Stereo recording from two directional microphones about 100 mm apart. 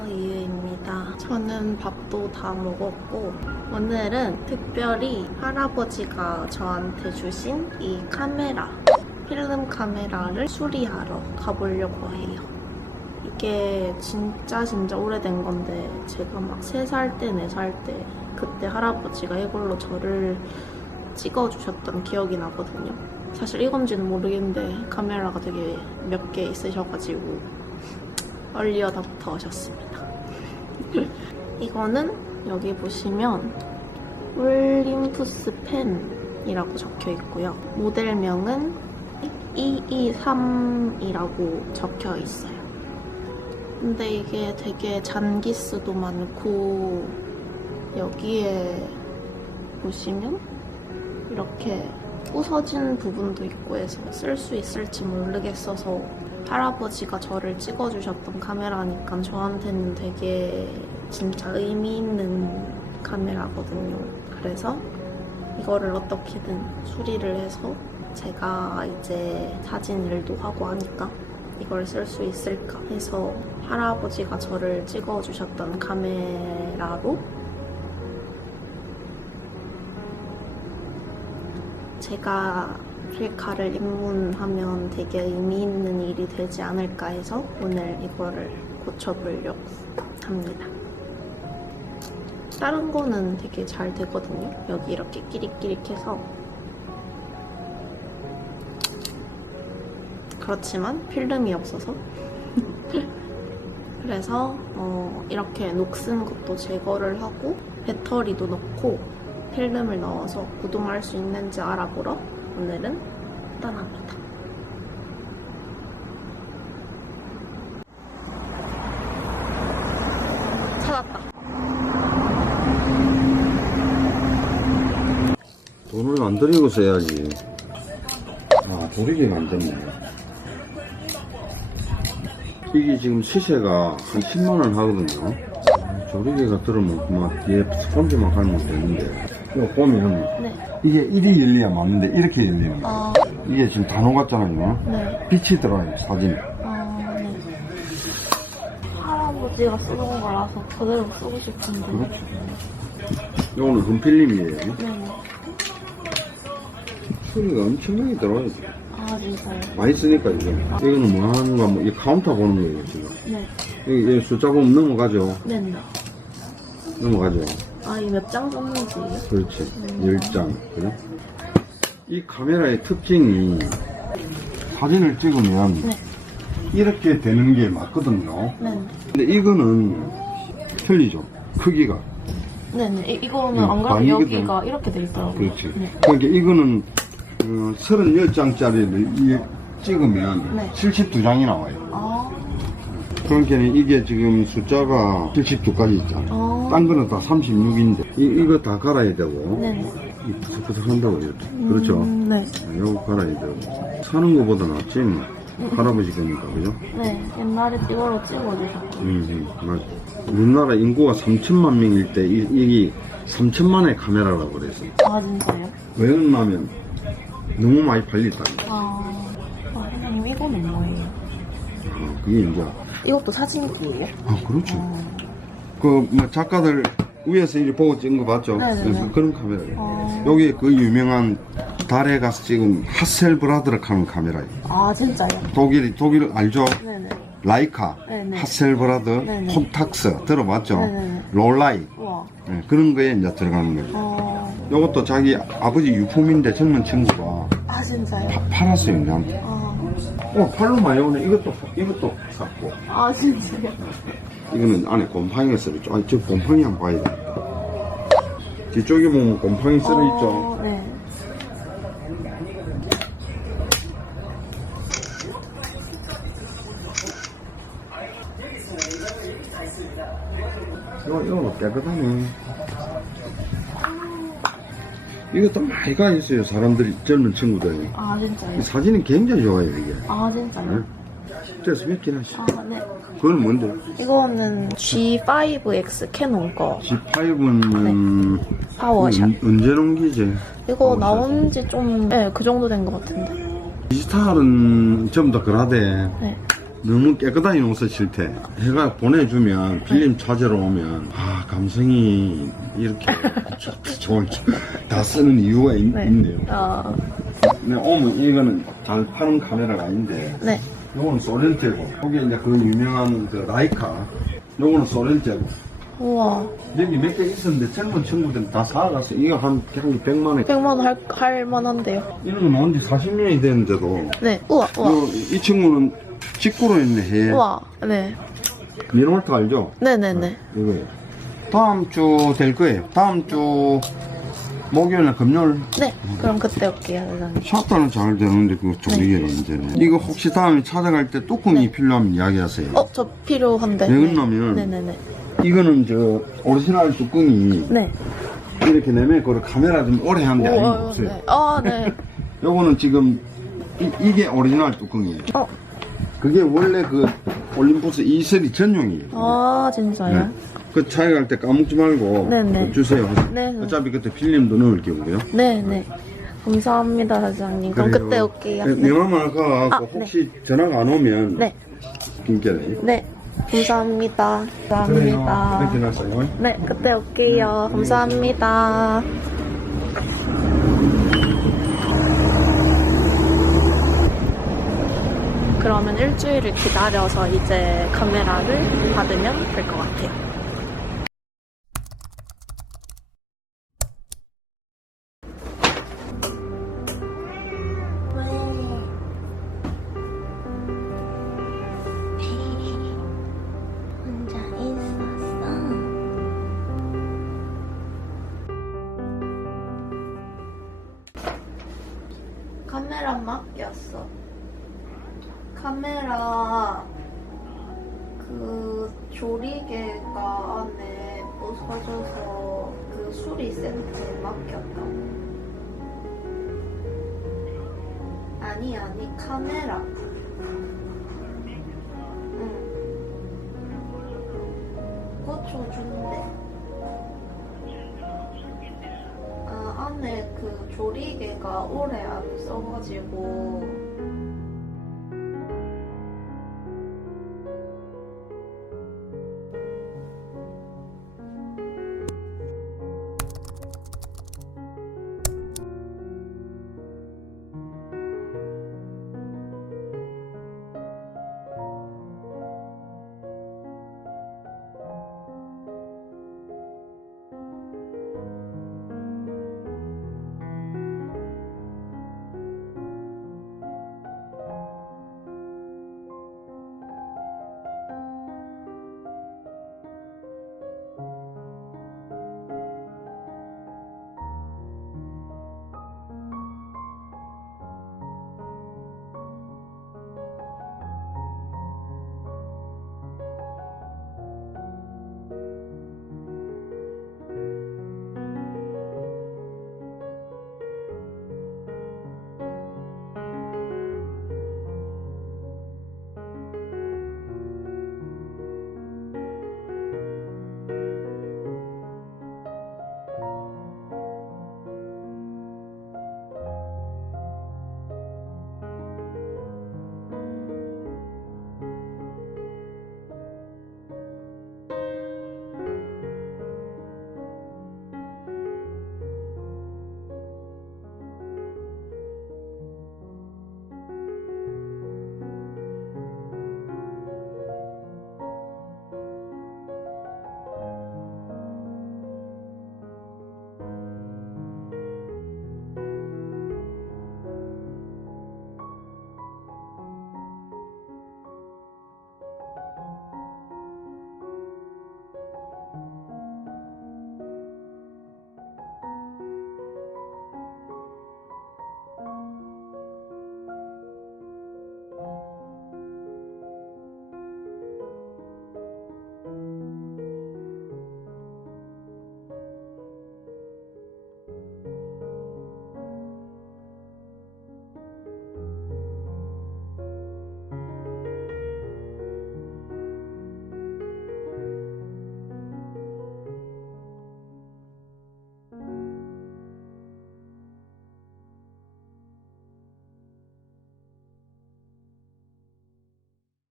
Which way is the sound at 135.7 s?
Centre (ahead or behind).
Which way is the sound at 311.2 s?
20° left (ahead or behind).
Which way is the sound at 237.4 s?
Centre (ahead or behind).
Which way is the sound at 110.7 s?
15° left (ahead or behind).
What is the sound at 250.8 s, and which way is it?
A man's voice, 20° left (ahead or behind).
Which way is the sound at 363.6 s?
10° right (ahead or behind).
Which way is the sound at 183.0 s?
15° left (ahead or behind).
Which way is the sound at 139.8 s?
20° right (ahead or behind).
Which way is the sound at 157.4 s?
20° right (ahead or behind).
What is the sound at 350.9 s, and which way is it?
Speech, 15° right (ahead or behind).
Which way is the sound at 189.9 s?
15° right (ahead or behind).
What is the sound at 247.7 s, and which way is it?
Speech, 25° left (ahead or behind).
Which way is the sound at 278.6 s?
15° right (ahead or behind).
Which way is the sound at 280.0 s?
20° left (ahead or behind).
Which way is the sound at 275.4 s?
15° right (ahead or behind).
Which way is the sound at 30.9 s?
Centre (ahead or behind).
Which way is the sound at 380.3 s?
25° right (ahead or behind).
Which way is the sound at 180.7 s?
15° right (ahead or behind).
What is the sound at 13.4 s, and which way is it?
A woman's voice, centre (ahead or behind).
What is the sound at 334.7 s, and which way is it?
Speech, 20° left (ahead or behind).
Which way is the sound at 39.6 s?
15° left (ahead or behind).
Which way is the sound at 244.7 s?
15° right (ahead or behind).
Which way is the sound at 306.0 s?
20° left (ahead or behind).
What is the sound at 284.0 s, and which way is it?
Speech, 25° left (ahead or behind).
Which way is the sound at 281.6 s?
15° right (ahead or behind).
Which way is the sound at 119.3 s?
20° left (ahead or behind).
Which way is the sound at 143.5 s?
20° right (ahead or behind).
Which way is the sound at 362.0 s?
15° left (ahead or behind).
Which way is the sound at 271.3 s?
20° right (ahead or behind).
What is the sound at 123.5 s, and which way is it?
Vehicle, 25° left (ahead or behind).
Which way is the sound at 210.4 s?
15° right (ahead or behind).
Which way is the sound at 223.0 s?
30° left (ahead or behind).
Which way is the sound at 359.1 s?
15° left (ahead or behind).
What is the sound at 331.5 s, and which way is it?
Speech, 15° left (ahead or behind).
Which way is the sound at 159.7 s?
15° right (ahead or behind).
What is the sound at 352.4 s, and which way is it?
Speech, 15° right (ahead or behind).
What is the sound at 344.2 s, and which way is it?
Speech, 5° right (ahead or behind).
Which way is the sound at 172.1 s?
20° right (ahead or behind).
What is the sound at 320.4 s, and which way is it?
Speech, 15° left (ahead or behind).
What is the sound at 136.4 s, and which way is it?
Speech, 15° right (ahead or behind).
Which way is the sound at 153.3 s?
20° right (ahead or behind).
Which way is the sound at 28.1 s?
Centre (ahead or behind).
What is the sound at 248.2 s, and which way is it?
Speech, 15° right (ahead or behind).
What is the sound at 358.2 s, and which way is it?
Speech, 5° right (ahead or behind).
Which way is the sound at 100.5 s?
Centre (ahead or behind).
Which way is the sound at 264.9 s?
Centre (ahead or behind).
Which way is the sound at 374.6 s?
20° left (ahead or behind).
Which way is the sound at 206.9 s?
20° left (ahead or behind).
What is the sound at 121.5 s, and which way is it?
Vehicle, 30° right (ahead or behind).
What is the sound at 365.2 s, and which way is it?
A woman's voice, 15° left (ahead or behind).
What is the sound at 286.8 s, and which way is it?
Speech, 20° right (ahead or behind).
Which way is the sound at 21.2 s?
15° left (ahead or behind).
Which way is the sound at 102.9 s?
10° left (ahead or behind).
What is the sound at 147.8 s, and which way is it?
Music, 15° right (ahead or behind).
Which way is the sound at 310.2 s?
20° left (ahead or behind).